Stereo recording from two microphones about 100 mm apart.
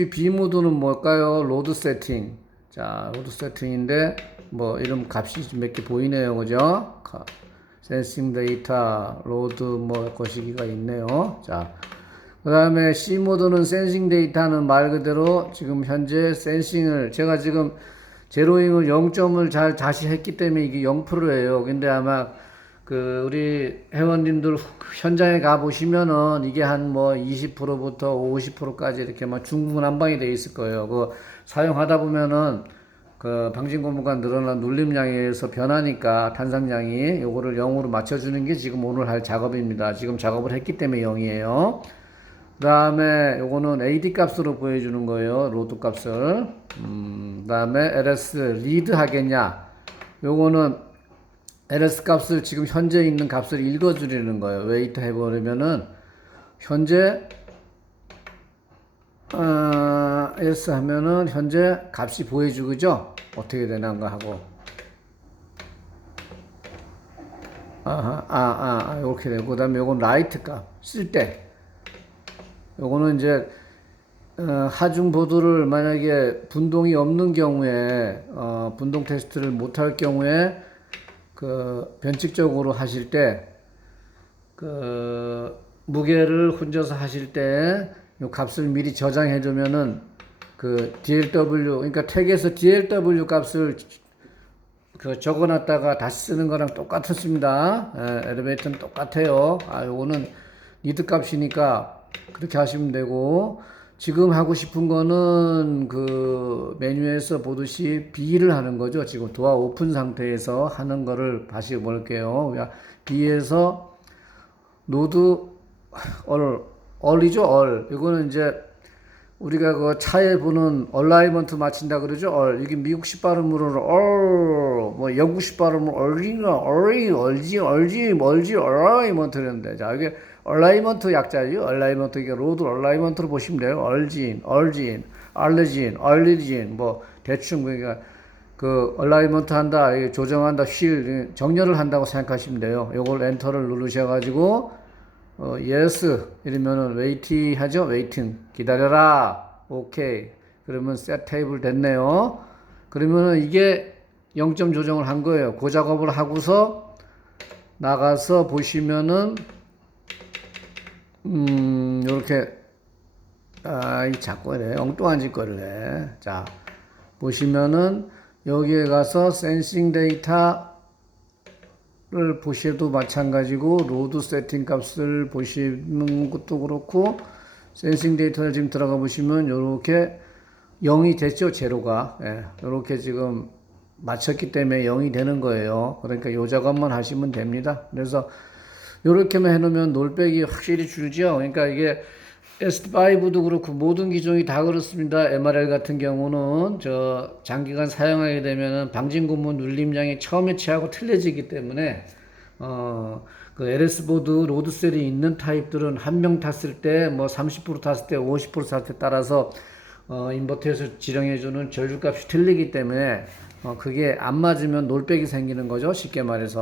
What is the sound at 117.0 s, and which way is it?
Speech, 40° right (ahead or behind).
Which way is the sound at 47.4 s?
40° right (ahead or behind).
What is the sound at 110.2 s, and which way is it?
Speech, 25° right (ahead or behind).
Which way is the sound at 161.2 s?
55° right (ahead or behind).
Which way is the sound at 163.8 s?
35° right (ahead or behind).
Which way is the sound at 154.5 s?
25° right (ahead or behind).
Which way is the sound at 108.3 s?
45° right (ahead or behind).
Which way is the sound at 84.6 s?
15° right (ahead or behind).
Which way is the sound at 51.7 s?
40° right (ahead or behind).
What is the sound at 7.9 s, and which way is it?
A man's voice, 40° right (ahead or behind).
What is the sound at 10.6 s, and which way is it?
A man's voice, 30° right (ahead or behind).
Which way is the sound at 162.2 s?
35° right (ahead or behind).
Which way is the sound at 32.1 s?
30° right (ahead or behind).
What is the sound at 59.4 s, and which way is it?
Speech, 35° right (ahead or behind).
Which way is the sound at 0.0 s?
40° right (ahead or behind).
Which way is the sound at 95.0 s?
20° right (ahead or behind).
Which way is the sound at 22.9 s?
10° right (ahead or behind).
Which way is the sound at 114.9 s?
45° right (ahead or behind).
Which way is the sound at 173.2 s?
25° right (ahead or behind).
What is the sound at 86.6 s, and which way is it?
Speech, 20° right (ahead or behind).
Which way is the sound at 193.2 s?
15° right (ahead or behind).